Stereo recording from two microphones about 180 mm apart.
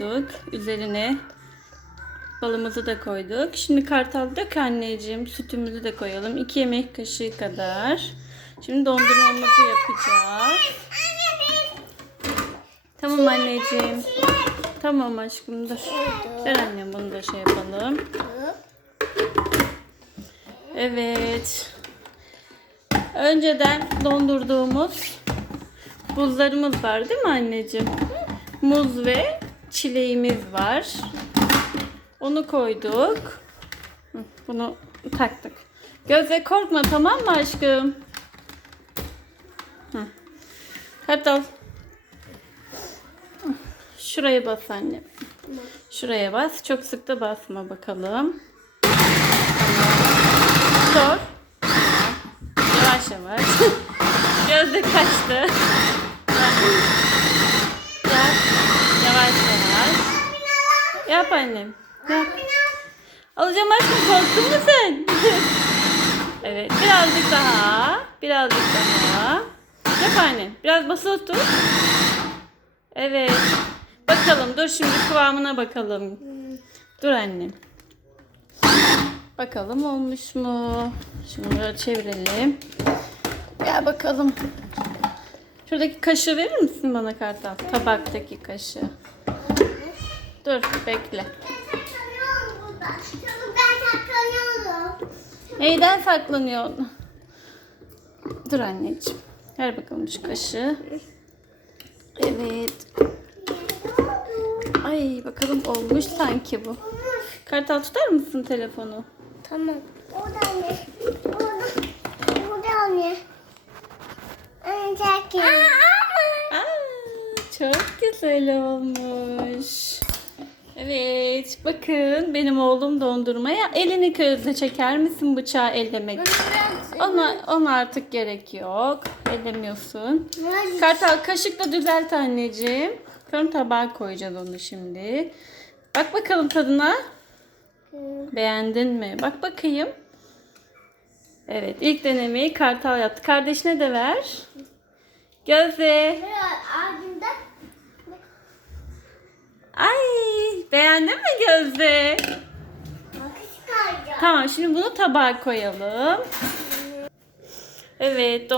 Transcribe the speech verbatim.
Üzerine balımızı da koyduk. Şimdi kartal dök anneciğim. Sütümüzü de koyalım. iki yemek kaşığı kadar. Şimdi dondurmamızı yapacağız. Tamam anneciğim. Tamam aşkım dur. Ver annem bunu da şey yapalım. Evet. Önceden dondurduğumuz buzlarımız var değil mi anneciğim? Muz ve çileğimiz var. Onu koyduk. Bunu taktık. Gözde korkma tamam mı aşkım? Kartal. Şuraya bas annem. Şuraya bas. Çok sık da basma bakalım. Sor. Yavaş yavaş. Gözde kaçtı. Yap. Yavaş yavaş. Yap annem. Yap. Alacağım aşkım, korktun mu sen? Evet. Birazcık daha. Birazcık daha. Yap annem. Biraz basılı tut. Evet. Bakalım. Dur şimdi kıvamına bakalım. Dur annem. Bakalım olmuş mu? Şimdi böyle çevirelim. Gel bakalım. Şuradaki kaşığı verir misin bana Kartal? Tabaktaki kaşığı. Dur bekle. Neyden saklanıyorsun? Dur anneciğim. Ver bakalım şu kaşığı. Evet. Ay bakalım olmuş sanki bu. Kartal tutar mısın telefonu? Tamam. Orada anne. Orada. Orada anne. Anne çekin. Çok güzel olmuş. Evet. Bakın benim oğlum dondurmaya. Elini közle çeker misin bıçağı ellemek? Ona, ona artık gerek yok. Ellemiyorsun. Kartal kaşıkla düzelt anneciğim. Bakalım tabağa koyacağız onu şimdi. Bak bakalım tadına. Beğendin mi? Bak bakayım. Evet, ilk denemeyi Kartal yaptı. Kardeşine de ver. Gözde. Ay, beğendin mi Gözde? Tamam, şimdi bunu tabağa koyalım. Evet.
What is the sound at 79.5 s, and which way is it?
Speech, 5° left (ahead or behind).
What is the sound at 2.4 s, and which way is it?
A woman's voice, centre (ahead or behind).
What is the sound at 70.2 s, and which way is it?
Speech, 5° right (ahead or behind).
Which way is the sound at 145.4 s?
10° right (ahead or behind).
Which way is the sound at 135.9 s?
Centre (ahead or behind).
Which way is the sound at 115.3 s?
20° left (ahead or behind).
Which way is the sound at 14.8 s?
5° right (ahead or behind).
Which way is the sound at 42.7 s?
10° left (ahead or behind).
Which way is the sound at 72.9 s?
5° right (ahead or behind).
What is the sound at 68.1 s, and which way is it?
Speech, 5° right (ahead or behind).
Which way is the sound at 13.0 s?
10° right (ahead or behind).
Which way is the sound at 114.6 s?
5° right (ahead or behind).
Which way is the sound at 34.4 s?
10° left (ahead or behind).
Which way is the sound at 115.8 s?
35° left (ahead or behind).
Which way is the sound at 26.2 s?
Centre (ahead or behind).